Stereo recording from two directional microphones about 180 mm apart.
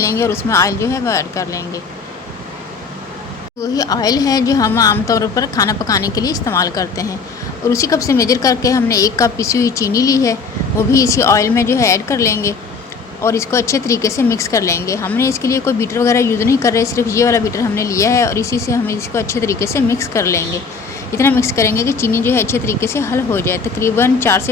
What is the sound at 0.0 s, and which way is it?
A woman's voice, 15° left (ahead or behind).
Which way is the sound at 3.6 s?
20° left (ahead or behind).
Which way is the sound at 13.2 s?
15° left (ahead or behind).